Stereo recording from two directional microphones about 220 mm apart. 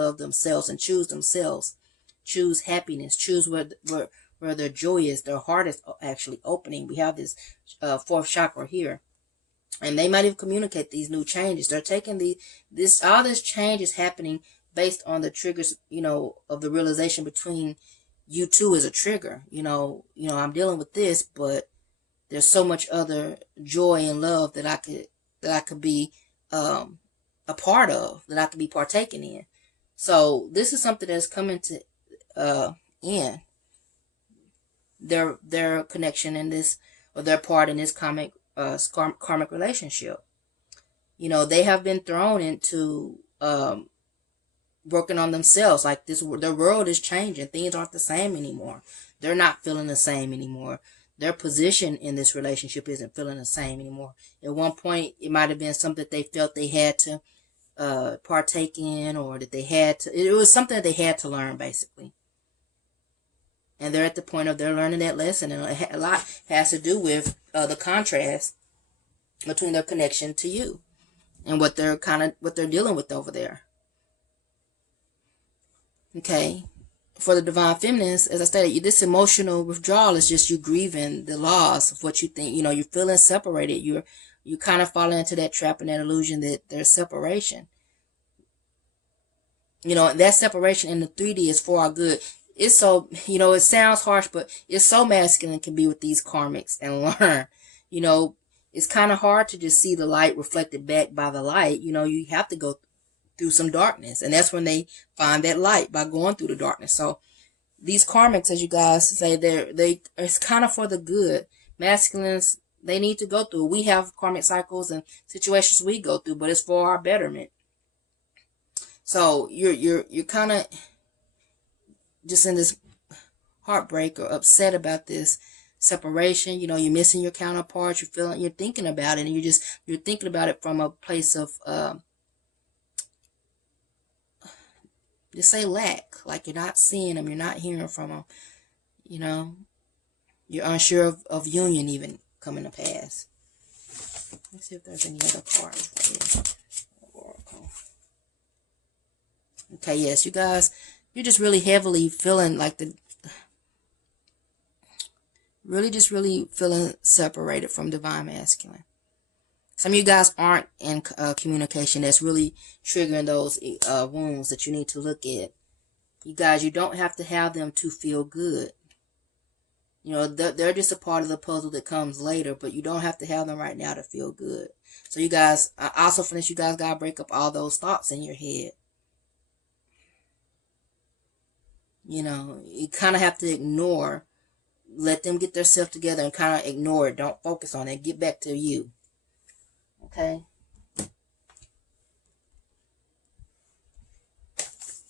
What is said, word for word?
love themselves and choose themselves, choose happiness, choose where, where, where their joy is, their heart is actually opening. We have this uh, fourth chakra here. And they might even communicate these new changes. They're taking the, this, all this change is happening based on the triggers, you know, of the realization between you two as a trigger. You know, you know, I'm dealing with this, but there's so much other joy and love that I could, that I could be, um, a part of, that I could be partaking in. So this is something that's coming to, uh, end their, their connection in this, or their part in this comic Uh, karmic relationship. You know, they have been thrown into um, working on themselves. Like this, their world is changing. Things aren't the same anymore. They're not feeling the same anymore. Their position in this relationship isn't feeling the same anymore. At one point, it might have been something that they felt they had to uh, partake in, or that they had to, it was something that they had to learn, basically. And they're at the point of they're learning that lesson. And a lot has to do with uh, the contrast between their connection to you and what they're kind of, what they're dealing with over there. Okay. For the divine feminines, as I stated, this emotional withdrawal is just you grieving the loss of what you think, you know, you're feeling separated. You're, you kind of falling into that trap and that illusion that there's separation. You know, that separation in the three D is for our good. It's so, you know, it sounds harsh, but it's so masculine can be with these karmics and learn. You know, it's kind of hard to just see the light reflected back by the light. You know, you have to go through some darkness. And that's when they find that light, by going through the darkness. So these karmics, as you guys say, they're, they, it's kind of for the good. Masculines, they need to go through. We have karmic cycles and situations we go through, but it's for our betterment. So you're, you're, you're kind of just in this heartbreak or upset about this separation. You know, you're missing your counterpart. You're feeling, you're thinking about it, and you're just, you're thinking about it from a place of, uh, just say lack. Like you're not seeing them. You're not hearing from them. You know, you're unsure of, of union even coming to pass. Let's see if there's any other cards for you. Oracle. Okay, yes, you guys, you're just really heavily feeling like the, really just really feeling separated from divine masculine. Some of you guys aren't in uh, communication. That's really triggering those uh, wounds that you need to look at. You guys, you don't have to have them to feel good. You know, they're, they're just a part of the puzzle that comes later, but you don't have to have them right now to feel good. So you guys, I also finish, you guys got to break up all those thoughts in your head. You know, you kind of have to ignore, let them get themselves together and kind of ignore it. Don't focus on it. Get back to you. Okay.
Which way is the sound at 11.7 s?
45° left (ahead or behind).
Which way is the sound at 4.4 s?
45° left (ahead or behind).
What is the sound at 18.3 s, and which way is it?
Speech, 40° left (ahead or behind).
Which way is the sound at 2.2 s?
45° left (ahead or behind).